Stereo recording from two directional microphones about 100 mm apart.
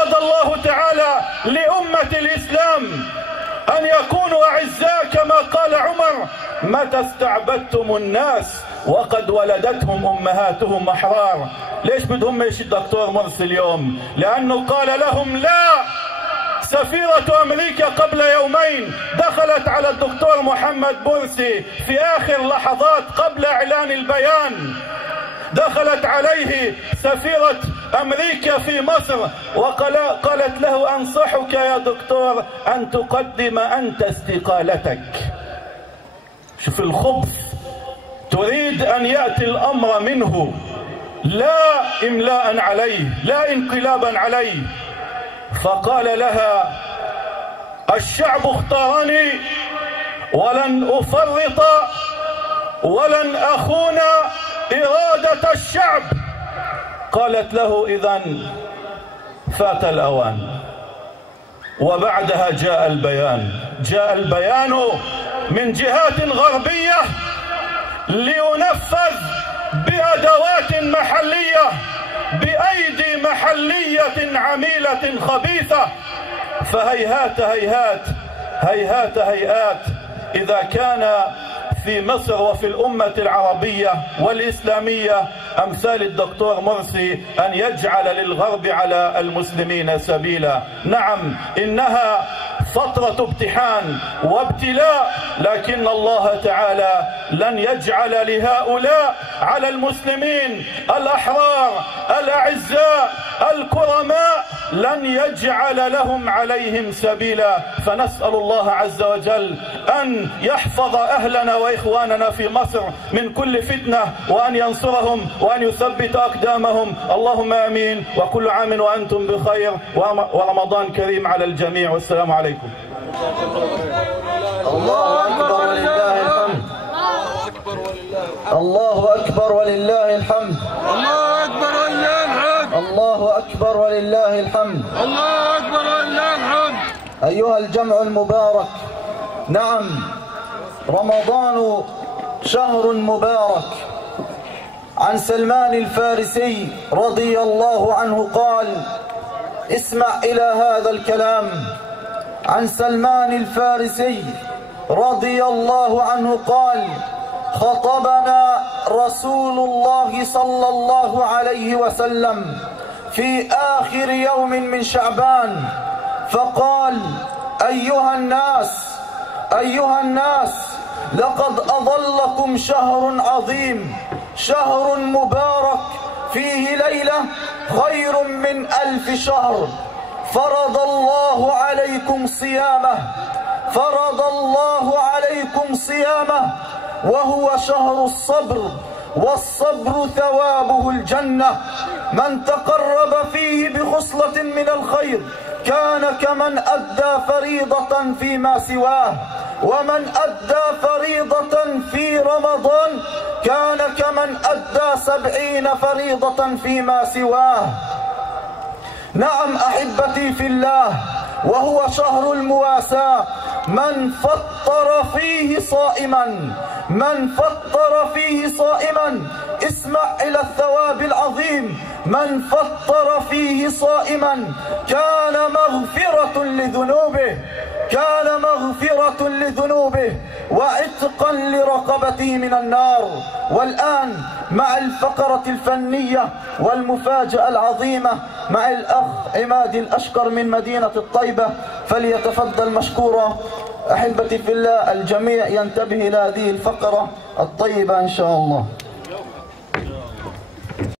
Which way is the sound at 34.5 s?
20° right (ahead or behind).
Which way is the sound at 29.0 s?
15° left (ahead or behind).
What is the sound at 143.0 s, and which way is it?
A man's voice, 20° left (ahead or behind).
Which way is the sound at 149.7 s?
20° right (ahead or behind).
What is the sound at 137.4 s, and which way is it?
Speech, 20° left (ahead or behind).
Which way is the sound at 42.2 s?
15° right (ahead or behind).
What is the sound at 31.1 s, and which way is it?
A man's voice, 15° right (ahead or behind).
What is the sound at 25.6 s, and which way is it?
A man's voice, 15° right (ahead or behind).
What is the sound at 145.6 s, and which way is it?
A man's voice, 10° right (ahead or behind).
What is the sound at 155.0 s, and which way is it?
A man's voice, 20° right (ahead or behind).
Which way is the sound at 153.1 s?
15° right (ahead or behind).